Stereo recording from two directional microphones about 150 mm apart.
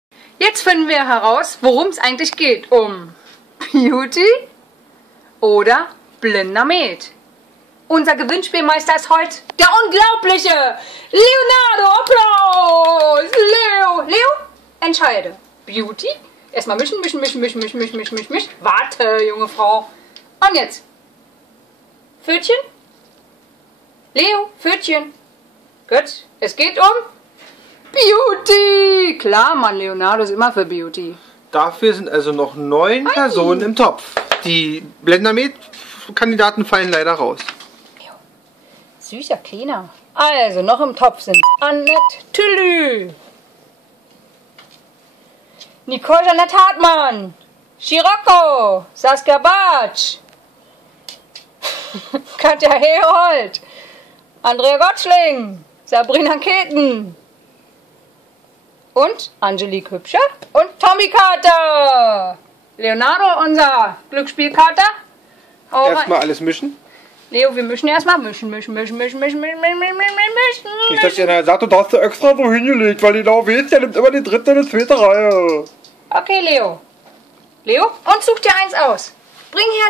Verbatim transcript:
Jetzt finden wir heraus, worum es eigentlich geht. Um Beauty oder blinder Met. Unser Gewinnspielmeister ist heute der unglaubliche Leonardo. Applaus! Leo, Leo, entscheide. Beauty. Erstmal mischen, mischen, mischen, mischen, mischen, mischen, mischen, mischen, mischen. Warte, junge Frau. Und jetzt. Pfötchen. Leo, Pfötchen. Gut, es geht um Beauty. Klar, Mann, Leonardo ist immer für Beauty. Dafür sind also noch neun Hi. Personen im Topf. Die Blendermet-Kandidaten fallen leider raus. Leo. Süßer, kleiner. Also, noch im Topf sind Annette Tülü, Nicole Jeanette Hartmann, Scirocco, Saskia Bartsch, Katja Herold, Andrea Gottschling, Sabrina Keten und Angelique Hübscher und Tommy Carter. Leonardo, unser Glücksspielkater. Erstmal alles mischen. Leo, wir mischen erstmal. Mischen, mischen, mischen, mischen, mischen, mischen, mischen, mischen, mischen. Ich dachte, er sagt, du hast du extra so hingelegt, weil genau weißt, der nimmt immer die dritte und die zweite Reihe. Okay, Leo. Leo, und such dir eins aus. Bring her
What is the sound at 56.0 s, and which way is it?
Speech, 25° right (ahead or behind).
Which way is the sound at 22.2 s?
30° left (ahead or behind).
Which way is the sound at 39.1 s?
15° right (ahead or behind).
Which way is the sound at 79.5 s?
20° left (ahead or behind).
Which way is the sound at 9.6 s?
25° left (ahead or behind).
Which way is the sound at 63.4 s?
20° right (ahead or behind).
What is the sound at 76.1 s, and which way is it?
Speech, 25° right (ahead or behind).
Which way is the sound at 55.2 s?
5° right (ahead or behind).